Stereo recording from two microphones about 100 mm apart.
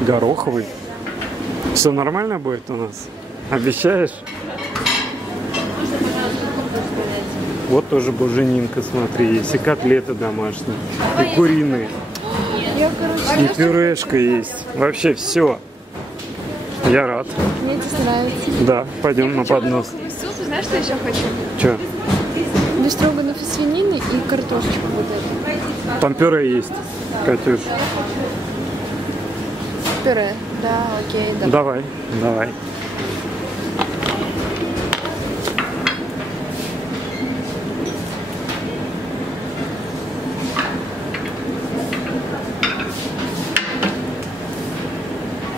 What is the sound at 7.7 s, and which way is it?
Speech, 10° left (ahead or behind).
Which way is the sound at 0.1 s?
50° right (ahead or behind).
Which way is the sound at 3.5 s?
20° right (ahead or behind).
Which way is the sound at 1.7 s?
30° right (ahead or behind).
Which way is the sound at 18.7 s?
30° right (ahead or behind).